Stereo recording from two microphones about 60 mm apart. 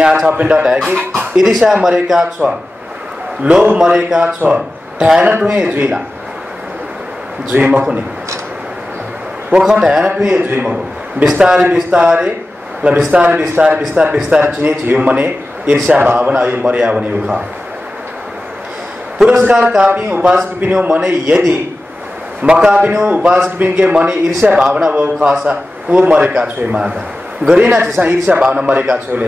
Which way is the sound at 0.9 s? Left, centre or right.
Right.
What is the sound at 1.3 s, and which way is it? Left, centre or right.
Speech, centre.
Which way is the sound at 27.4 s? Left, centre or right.
Right.